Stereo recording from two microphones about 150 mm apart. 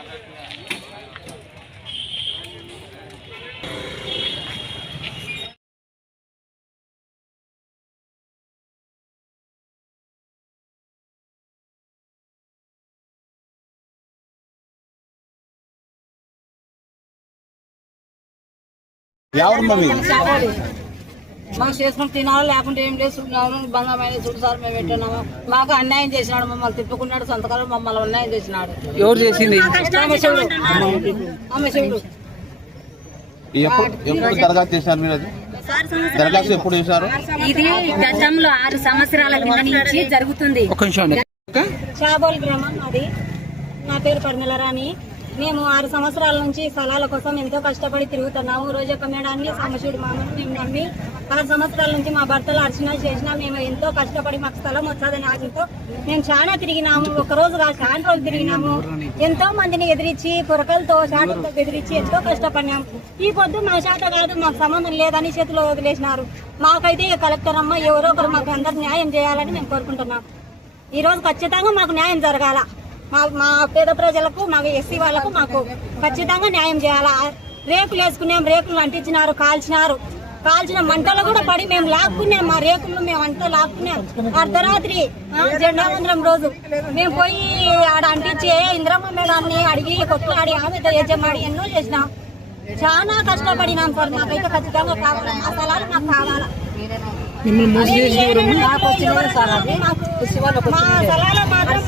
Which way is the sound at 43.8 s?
45° right (ahead or behind).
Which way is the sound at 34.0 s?
30° left (ahead or behind).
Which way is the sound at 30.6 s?
50° right (ahead or behind).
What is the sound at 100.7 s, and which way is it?
Speech, 45° right (ahead or behind).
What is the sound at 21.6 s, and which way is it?
A man's voice, 45° right (ahead or behind).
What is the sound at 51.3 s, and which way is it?
Speech, 40° right (ahead or behind).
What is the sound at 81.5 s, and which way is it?
Speech, 45° right (ahead or behind).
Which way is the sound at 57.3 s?
45° right (ahead or behind).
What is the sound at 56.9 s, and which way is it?
A woman's voice, 30° right (ahead or behind).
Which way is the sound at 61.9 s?
45° right (ahead or behind).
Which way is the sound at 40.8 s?
50° right (ahead or behind).